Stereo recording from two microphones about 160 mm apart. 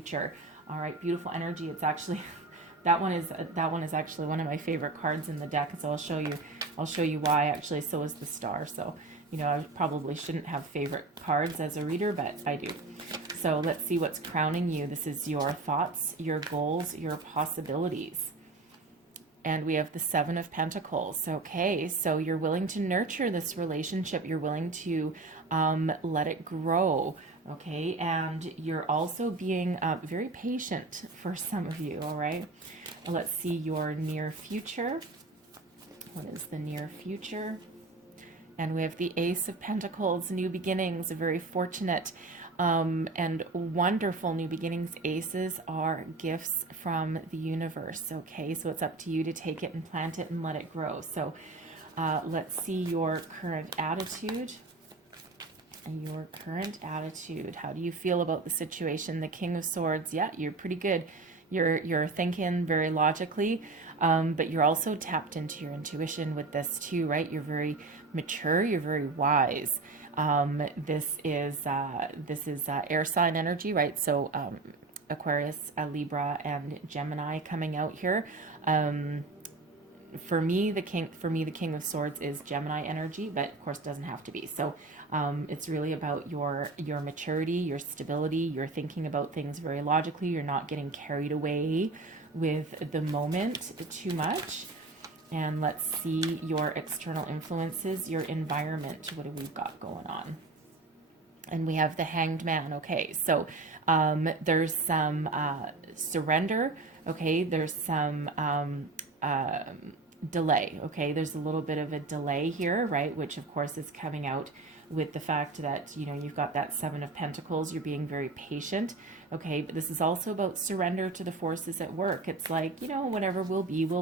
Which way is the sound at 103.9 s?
55° right (ahead or behind).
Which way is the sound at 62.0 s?
55° right (ahead or behind).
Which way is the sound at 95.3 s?
50° right (ahead or behind).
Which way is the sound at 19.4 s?
55° right (ahead or behind).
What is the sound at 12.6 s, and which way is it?
Speech, 20° right (ahead or behind).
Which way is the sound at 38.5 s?
55° right (ahead or behind).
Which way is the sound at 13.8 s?
50° right (ahead or behind).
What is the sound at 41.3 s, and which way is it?
Speech, 55° right (ahead or behind).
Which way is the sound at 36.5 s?
50° right (ahead or behind).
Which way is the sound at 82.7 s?
55° right (ahead or behind).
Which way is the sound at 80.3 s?
55° right (ahead or behind).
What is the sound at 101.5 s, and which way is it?
A woman's voice, 55° right (ahead or behind).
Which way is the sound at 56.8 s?
50° right (ahead or behind).